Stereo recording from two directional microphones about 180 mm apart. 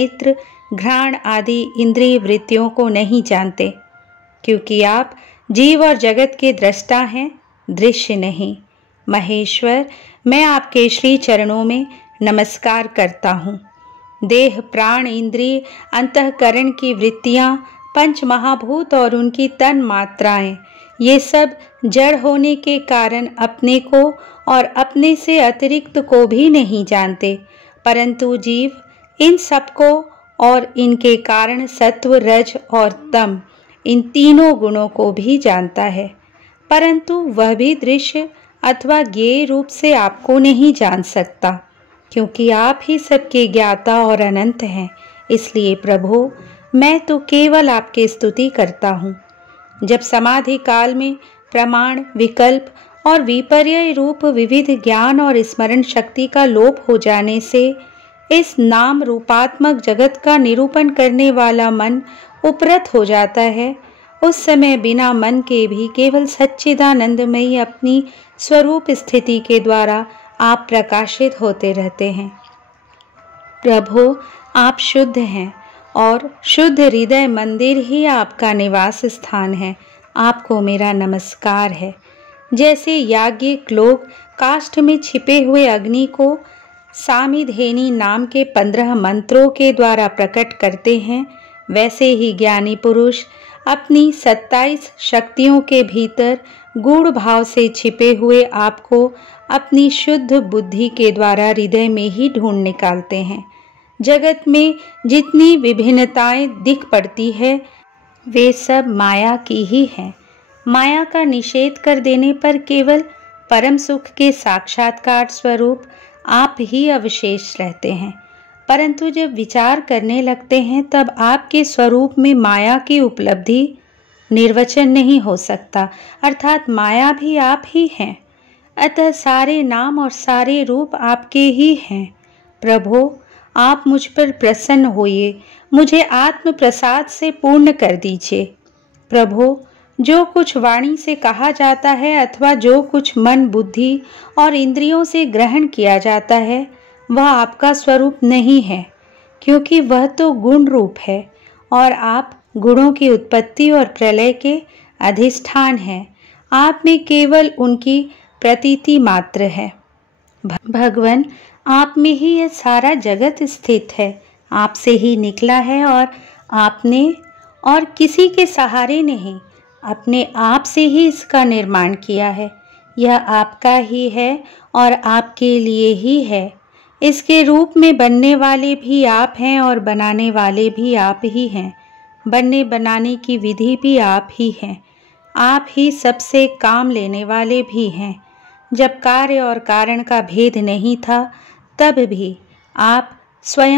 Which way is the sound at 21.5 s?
30° left (ahead or behind).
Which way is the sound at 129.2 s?
35° left (ahead or behind).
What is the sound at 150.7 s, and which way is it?
A woman's voice, 30° left (ahead or behind).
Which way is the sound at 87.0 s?
30° left (ahead or behind).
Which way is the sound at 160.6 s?
50° left (ahead or behind).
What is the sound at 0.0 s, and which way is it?
Speech, 35° left (ahead or behind).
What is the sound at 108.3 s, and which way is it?
A woman's voice, 40° left (ahead or behind).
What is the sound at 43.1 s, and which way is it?
A woman's voice, 35° left (ahead or behind).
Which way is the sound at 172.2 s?
30° left (ahead or behind).